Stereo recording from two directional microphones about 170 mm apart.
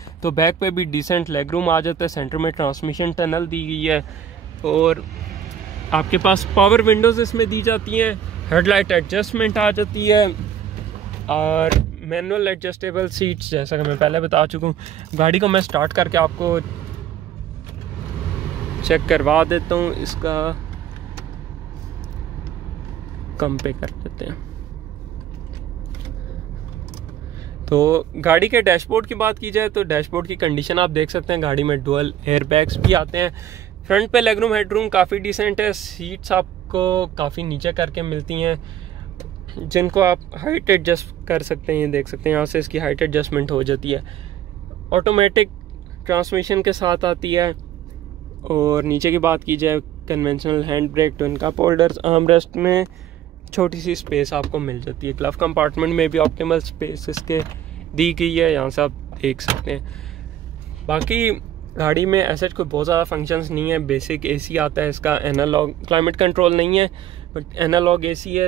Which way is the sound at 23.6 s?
20° right (ahead or behind).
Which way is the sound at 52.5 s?
20° right (ahead or behind).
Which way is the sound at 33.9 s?
Centre (ahead or behind).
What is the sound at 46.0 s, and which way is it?
Speech, 20° right (ahead or behind).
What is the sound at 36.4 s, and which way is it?
Speech, 25° right (ahead or behind).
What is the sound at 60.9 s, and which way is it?
Speech, 10° right (ahead or behind).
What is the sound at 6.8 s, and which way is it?
Speech, 15° left (ahead or behind).